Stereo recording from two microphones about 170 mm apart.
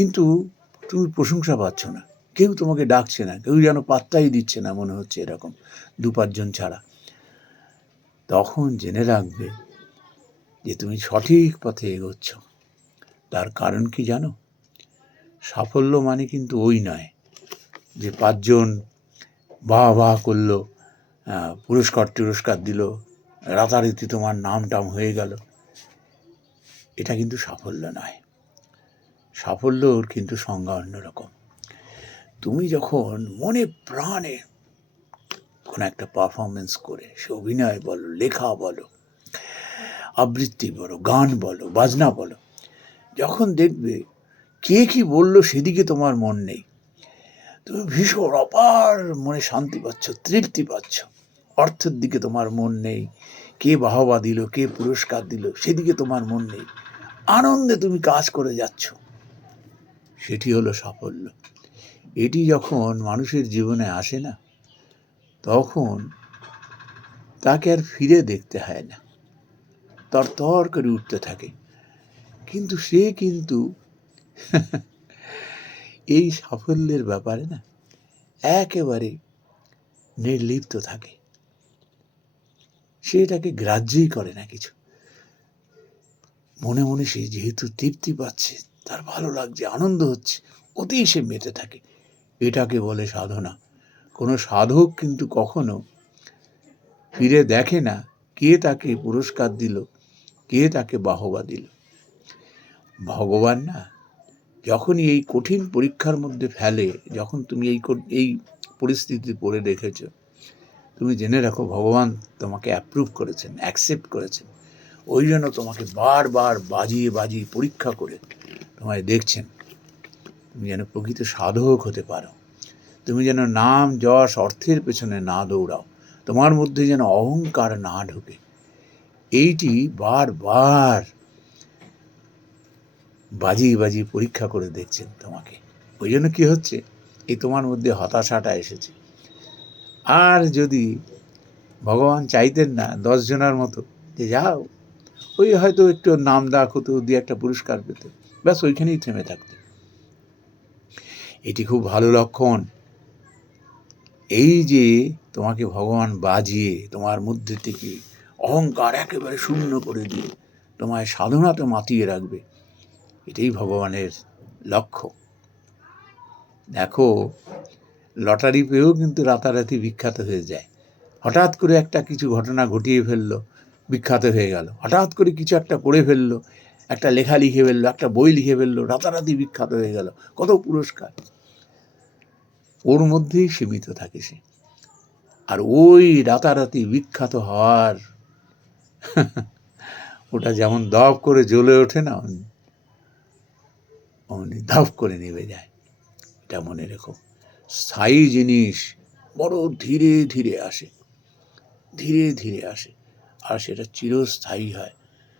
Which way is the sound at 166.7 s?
15° right (ahead or behind).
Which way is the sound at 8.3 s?
15° right (ahead or behind).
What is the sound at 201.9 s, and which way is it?
Speech, 15° right (ahead or behind).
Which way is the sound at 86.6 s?
20° right (ahead or behind).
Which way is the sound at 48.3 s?
20° right (ahead or behind).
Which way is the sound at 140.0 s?
15° right (ahead or behind).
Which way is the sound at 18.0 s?
15° right (ahead or behind).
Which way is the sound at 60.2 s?
15° right (ahead or behind).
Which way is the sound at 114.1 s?
15° right (ahead or behind).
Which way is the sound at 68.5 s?
15° right (ahead or behind).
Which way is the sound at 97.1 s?
20° right (ahead or behind).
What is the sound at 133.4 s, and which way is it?
Speech, 15° right (ahead or behind).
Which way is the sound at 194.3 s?
20° right (ahead or behind).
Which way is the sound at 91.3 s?
15° right (ahead or behind).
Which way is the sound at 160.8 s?
15° right (ahead or behind).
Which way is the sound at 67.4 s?
20° right (ahead or behind).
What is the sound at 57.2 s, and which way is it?
Speech, 20° right (ahead or behind).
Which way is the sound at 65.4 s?
20° right (ahead or behind).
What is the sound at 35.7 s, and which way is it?
Speech, 20° right (ahead or behind).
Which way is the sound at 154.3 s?
15° right (ahead or behind).